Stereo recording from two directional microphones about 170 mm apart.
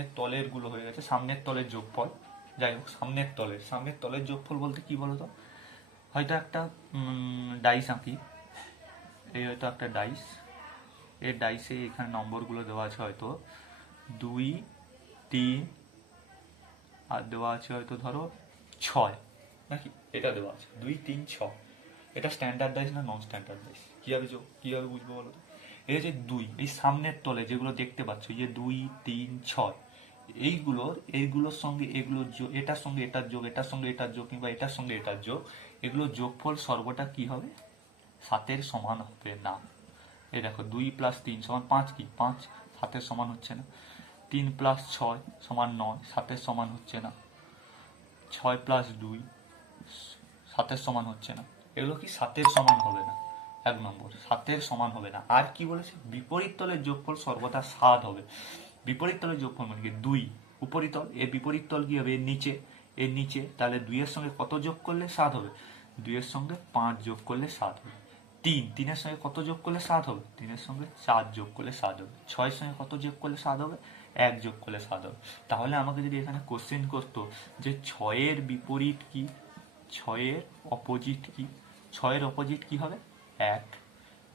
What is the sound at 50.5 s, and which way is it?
Speech, 35° left (ahead or behind).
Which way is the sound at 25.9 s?
40° left (ahead or behind).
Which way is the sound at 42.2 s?
30° left (ahead or behind).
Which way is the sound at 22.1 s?
40° left (ahead or behind).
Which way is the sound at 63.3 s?
40° left (ahead or behind).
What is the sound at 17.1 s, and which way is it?
Speech, 30° left (ahead or behind).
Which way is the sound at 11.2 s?
30° left (ahead or behind).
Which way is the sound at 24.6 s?
40° left (ahead or behind).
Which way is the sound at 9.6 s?
30° left (ahead or behind).